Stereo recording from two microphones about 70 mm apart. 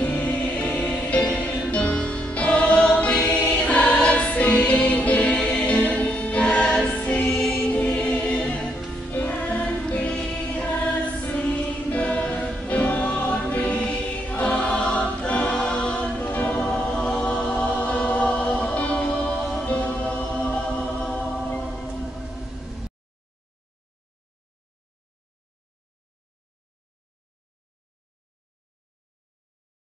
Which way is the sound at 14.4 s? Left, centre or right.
Centre.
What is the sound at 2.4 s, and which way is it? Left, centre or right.
Music, centre.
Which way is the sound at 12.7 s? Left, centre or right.
Left.